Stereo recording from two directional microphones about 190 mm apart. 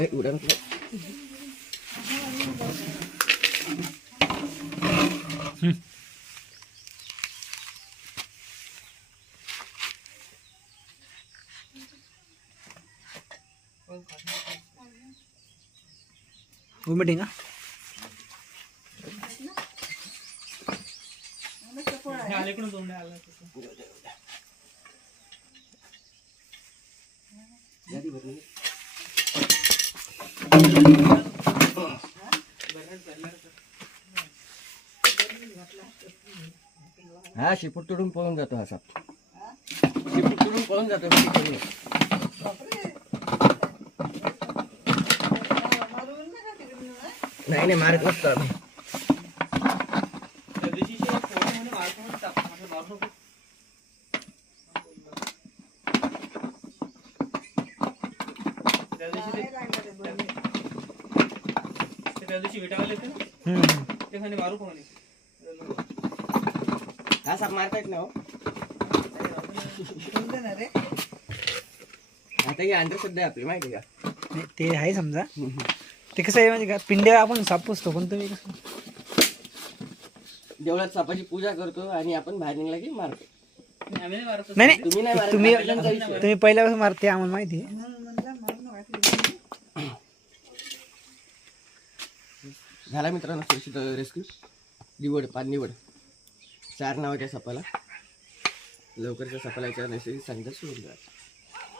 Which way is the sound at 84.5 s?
Centre (ahead or behind).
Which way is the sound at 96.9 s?
20° left (ahead or behind).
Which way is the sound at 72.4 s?
55° left (ahead or behind).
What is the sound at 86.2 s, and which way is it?
Speech, 5° right (ahead or behind).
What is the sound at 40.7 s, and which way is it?
Speech, 65° left (ahead or behind).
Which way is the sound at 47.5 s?
60° left (ahead or behind).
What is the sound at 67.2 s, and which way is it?
Speech, 50° left (ahead or behind).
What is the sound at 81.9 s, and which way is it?
Speech, 25° left (ahead or behind).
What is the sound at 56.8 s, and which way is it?
Horse, 20° left (ahead or behind).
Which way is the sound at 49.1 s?
15° left (ahead or behind).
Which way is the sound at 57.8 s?
25° left (ahead or behind).